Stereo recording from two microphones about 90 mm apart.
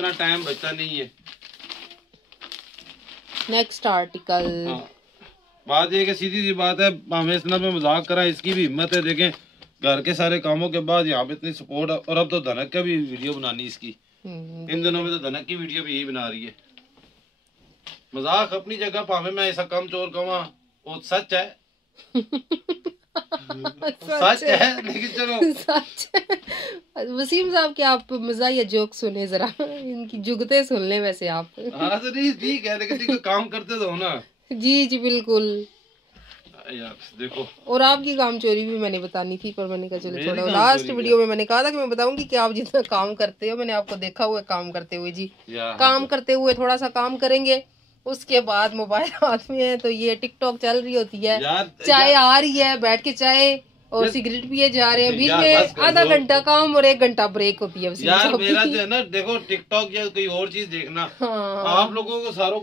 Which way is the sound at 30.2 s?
90° right.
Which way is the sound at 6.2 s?
10° right (ahead or behind).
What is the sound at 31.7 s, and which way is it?
Speech, 35° right (ahead or behind).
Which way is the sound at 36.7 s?
25° right (ahead or behind).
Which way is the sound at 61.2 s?
35° right (ahead or behind).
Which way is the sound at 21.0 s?
45° right (ahead or behind).